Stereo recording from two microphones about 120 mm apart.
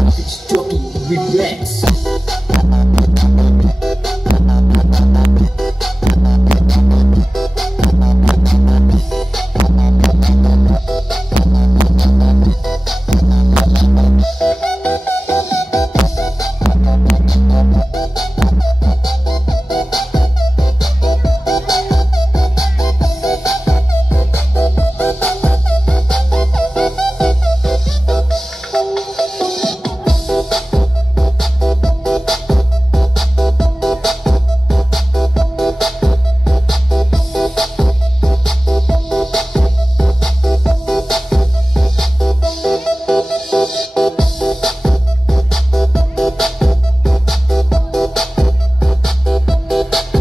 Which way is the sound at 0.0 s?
Centre (ahead or behind).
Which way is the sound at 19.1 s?
35° left (ahead or behind).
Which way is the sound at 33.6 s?
Centre (ahead or behind).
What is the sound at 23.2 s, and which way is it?
Music, 30° left (ahead or behind).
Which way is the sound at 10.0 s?
Centre (ahead or behind).